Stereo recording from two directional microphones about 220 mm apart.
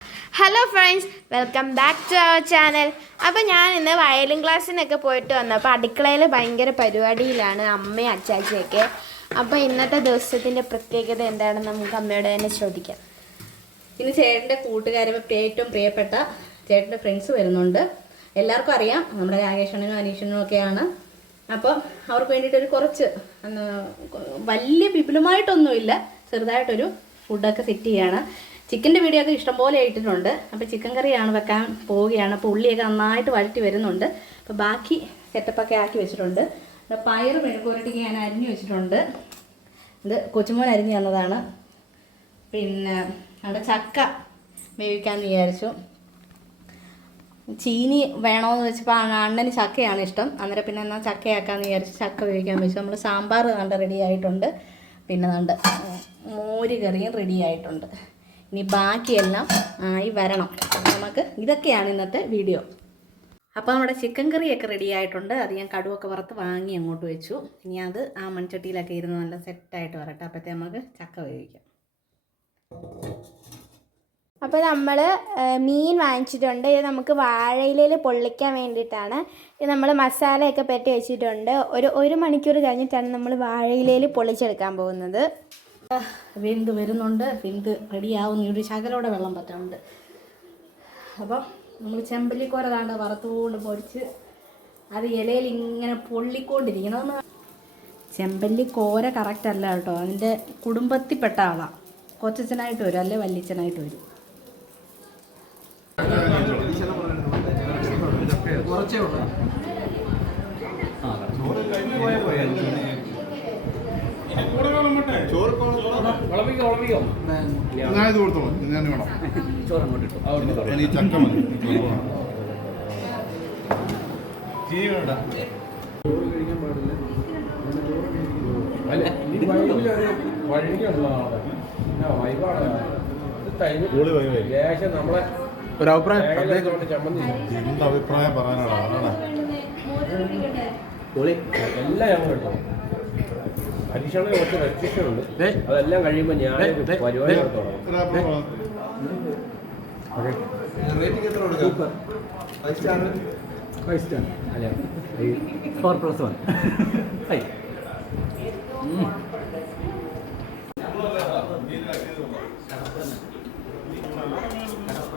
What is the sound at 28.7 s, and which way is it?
A woman's voice, centre (ahead or behind).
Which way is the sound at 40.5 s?
10° left (ahead or behind).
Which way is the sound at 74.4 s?
15° right (ahead or behind).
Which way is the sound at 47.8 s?
15° left (ahead or behind).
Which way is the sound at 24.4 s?
10° left (ahead or behind).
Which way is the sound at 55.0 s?
15° left (ahead or behind).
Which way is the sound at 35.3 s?
15° left (ahead or behind).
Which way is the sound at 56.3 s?
5° right (ahead or behind).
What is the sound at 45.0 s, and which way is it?
A woman's voice, 20° left (ahead or behind).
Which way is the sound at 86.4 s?
5° right (ahead or behind).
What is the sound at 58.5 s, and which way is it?
A woman's voice, centre (ahead or behind).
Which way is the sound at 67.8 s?
Centre (ahead or behind).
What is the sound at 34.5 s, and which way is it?
A woman's voice, centre (ahead or behind).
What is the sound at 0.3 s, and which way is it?
A woman's voice, centre (ahead or behind).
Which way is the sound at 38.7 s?
35° left (ahead or behind).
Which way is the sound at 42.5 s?
35° left (ahead or behind).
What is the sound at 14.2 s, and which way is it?
A woman's voice, 20° left (ahead or behind).